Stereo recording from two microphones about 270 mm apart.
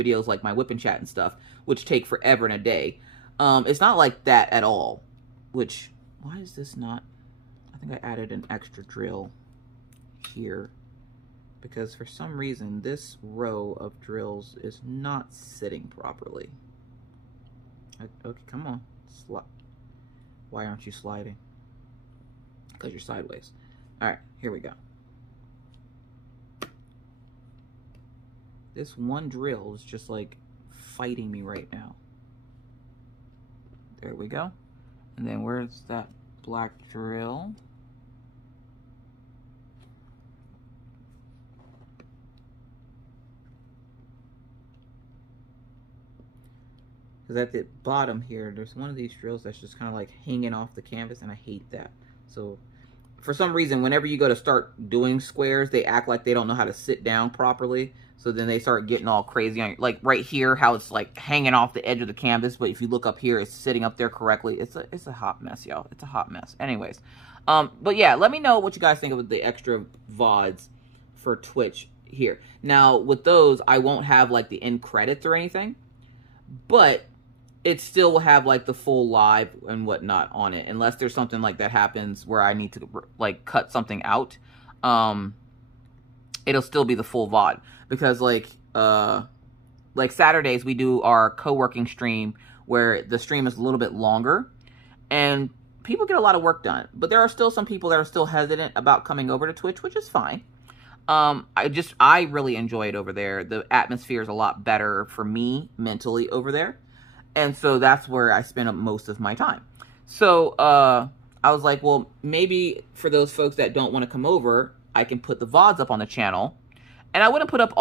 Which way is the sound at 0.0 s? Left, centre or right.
Centre.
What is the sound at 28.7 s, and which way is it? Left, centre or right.
Speech, centre.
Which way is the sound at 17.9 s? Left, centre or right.
Centre.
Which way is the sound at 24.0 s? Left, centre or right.
Centre.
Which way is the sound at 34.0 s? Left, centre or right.
Centre.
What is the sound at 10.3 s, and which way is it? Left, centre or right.
Speech, centre.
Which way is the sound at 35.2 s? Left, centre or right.
Centre.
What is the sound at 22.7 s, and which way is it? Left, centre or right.
Speech, centre.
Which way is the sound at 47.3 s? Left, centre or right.
Centre.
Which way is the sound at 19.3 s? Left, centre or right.
Right.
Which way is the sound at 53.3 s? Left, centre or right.
Centre.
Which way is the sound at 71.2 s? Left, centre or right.
Right.